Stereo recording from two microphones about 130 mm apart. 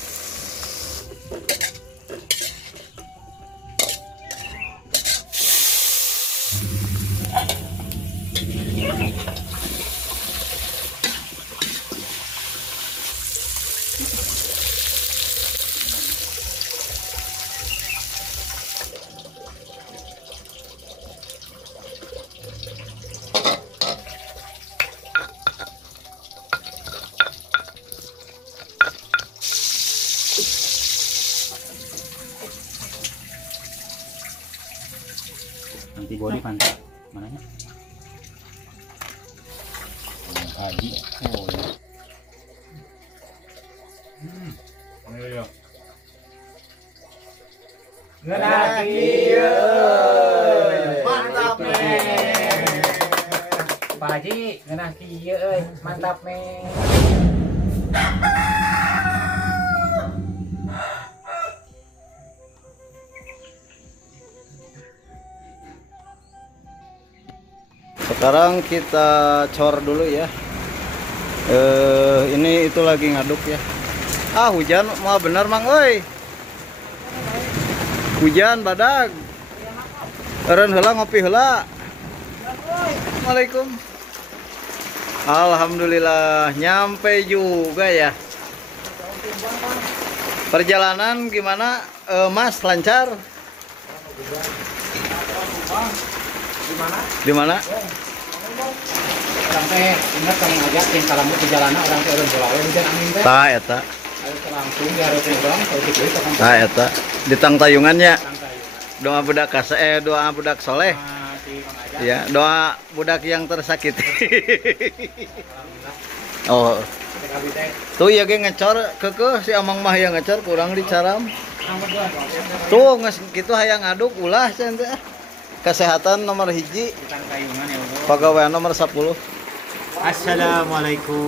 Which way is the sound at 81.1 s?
10° right (ahead or behind).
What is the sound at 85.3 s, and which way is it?
Speech, 5° left (ahead or behind).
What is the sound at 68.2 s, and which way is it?
Speech, 30° left (ahead or behind).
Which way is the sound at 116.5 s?
20° right (ahead or behind).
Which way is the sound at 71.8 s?
5° right (ahead or behind).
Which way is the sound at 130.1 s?
Centre (ahead or behind).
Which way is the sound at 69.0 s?
5° right (ahead or behind).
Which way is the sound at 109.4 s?
10° right (ahead or behind).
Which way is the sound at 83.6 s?
Centre (ahead or behind).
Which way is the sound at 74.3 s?
Centre (ahead or behind).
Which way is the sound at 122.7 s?
10° right (ahead or behind).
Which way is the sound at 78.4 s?
10° right (ahead or behind).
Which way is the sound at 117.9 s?
5° right (ahead or behind).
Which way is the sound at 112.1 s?
5° right (ahead or behind).